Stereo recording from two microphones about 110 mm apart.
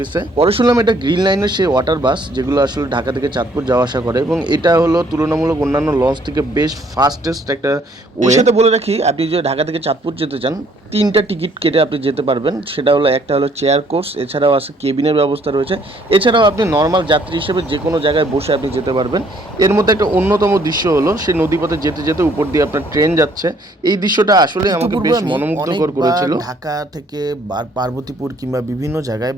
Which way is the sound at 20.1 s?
20° right (ahead or behind).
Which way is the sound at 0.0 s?
45° right (ahead or behind).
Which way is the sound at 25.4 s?
20° right (ahead or behind).